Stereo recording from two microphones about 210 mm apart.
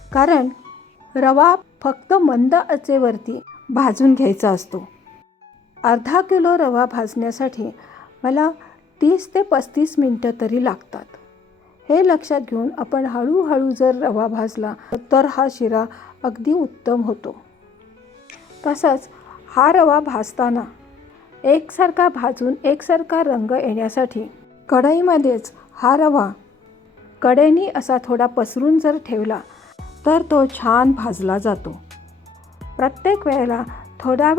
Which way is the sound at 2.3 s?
5° right (ahead or behind).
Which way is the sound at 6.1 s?
5° right (ahead or behind).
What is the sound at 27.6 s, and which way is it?
A woman's voice, 15° left (ahead or behind).